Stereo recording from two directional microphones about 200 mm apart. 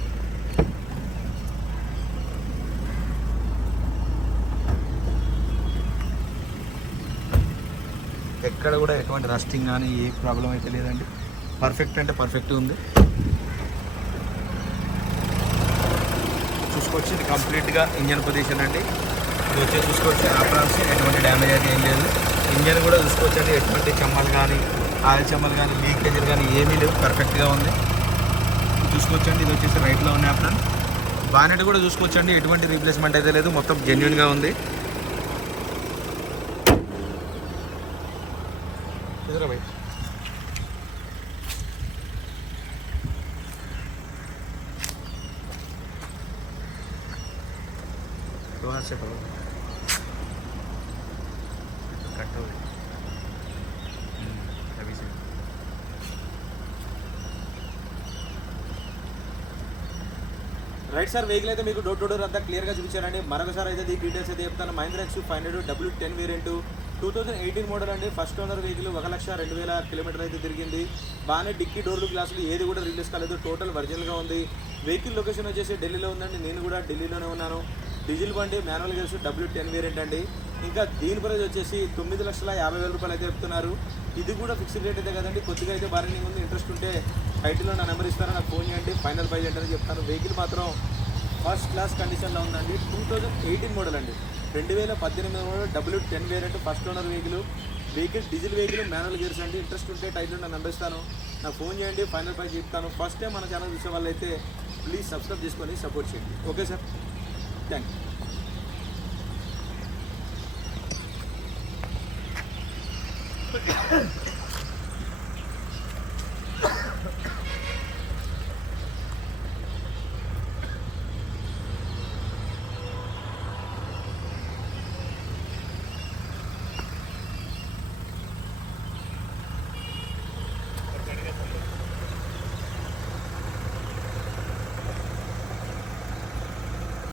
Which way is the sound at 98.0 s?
15° right (ahead or behind).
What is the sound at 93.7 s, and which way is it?
Speech, 15° right (ahead or behind).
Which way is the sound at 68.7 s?
15° right (ahead or behind).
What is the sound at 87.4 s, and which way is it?
Speech, 15° right (ahead or behind).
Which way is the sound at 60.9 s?
15° right (ahead or behind).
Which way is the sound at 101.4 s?
15° right (ahead or behind).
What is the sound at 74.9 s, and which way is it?
Speech, 15° right (ahead or behind).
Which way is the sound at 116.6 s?
20° left (ahead or behind).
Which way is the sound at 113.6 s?
35° left (ahead or behind).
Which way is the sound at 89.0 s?
15° right (ahead or behind).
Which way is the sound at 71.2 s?
15° right (ahead or behind).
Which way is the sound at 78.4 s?
15° right (ahead or behind).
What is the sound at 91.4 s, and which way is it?
Speech, 15° right (ahead or behind).